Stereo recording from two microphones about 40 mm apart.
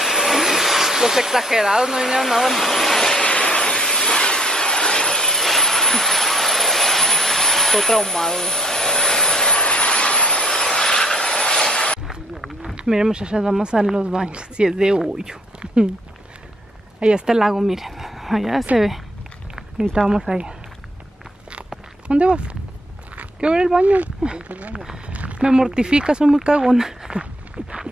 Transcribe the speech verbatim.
Los exagerados no vinieron nada. Estoy traumado. Miren, muchachas, vamos a los baños. Si es de hoyo. Allá está el lago, miren. Allá se ve. Ahorita vamos ahí. ¿Dónde vas? Quiero ver el baño. Me mortifica, soy muy cagona.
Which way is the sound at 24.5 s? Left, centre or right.
Right.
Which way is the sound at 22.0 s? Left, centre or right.
Right.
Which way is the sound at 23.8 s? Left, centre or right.
Right.